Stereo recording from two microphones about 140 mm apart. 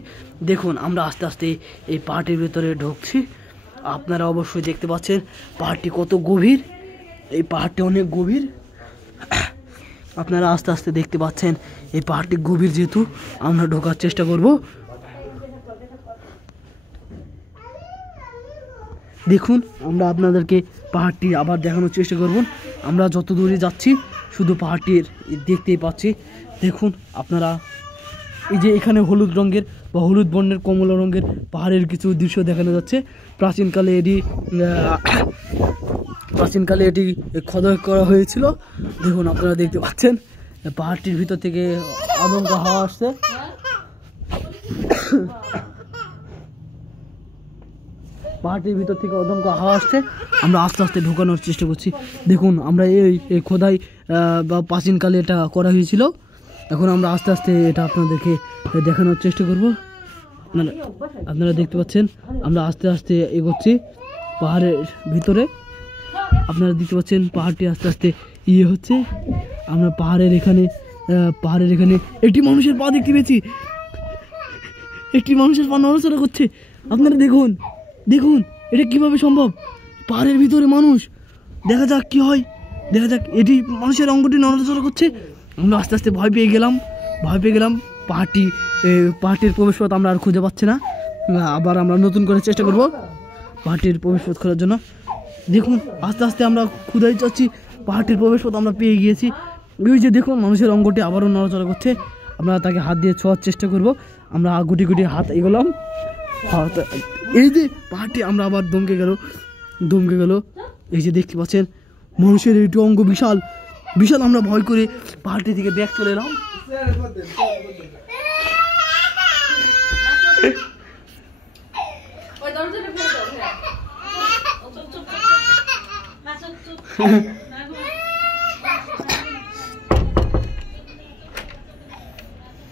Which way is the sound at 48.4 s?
10° left (ahead or behind).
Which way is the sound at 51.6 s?
5° left (ahead or behind).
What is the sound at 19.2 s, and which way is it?
Speech, centre (ahead or behind).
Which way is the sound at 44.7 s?
10° left (ahead or behind).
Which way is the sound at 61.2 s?
5° left (ahead or behind).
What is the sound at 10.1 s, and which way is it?
Speech, 10° left (ahead or behind).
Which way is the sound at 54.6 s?
30° right (ahead or behind).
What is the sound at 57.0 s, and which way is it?
Speech, 10° right (ahead or behind).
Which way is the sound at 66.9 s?
Centre (ahead or behind).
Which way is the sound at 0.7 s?
5° right (ahead or behind).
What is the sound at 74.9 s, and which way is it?
A man's voice, 10° left (ahead or behind).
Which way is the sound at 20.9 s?
15° left (ahead or behind).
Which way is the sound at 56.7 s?
25° right (ahead or behind).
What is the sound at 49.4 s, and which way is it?
Speech, 15° right (ahead or behind).